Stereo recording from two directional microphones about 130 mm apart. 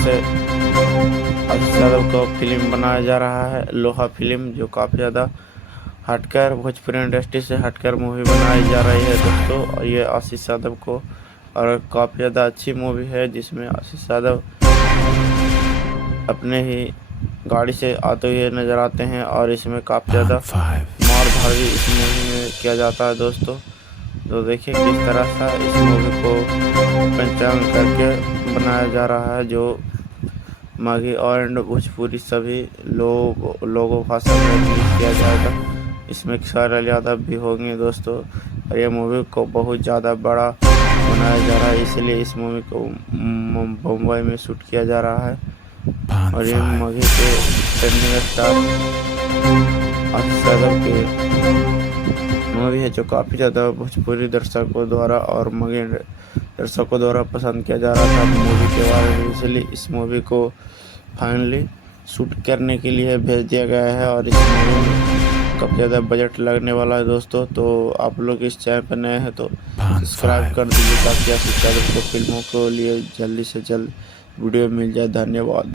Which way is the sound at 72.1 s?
30° right (ahead or behind).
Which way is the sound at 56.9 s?
25° right (ahead or behind).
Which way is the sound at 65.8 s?
35° right (ahead or behind).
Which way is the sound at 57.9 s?
Centre (ahead or behind).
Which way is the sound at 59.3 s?
25° right (ahead or behind).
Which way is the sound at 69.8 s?
Centre (ahead or behind).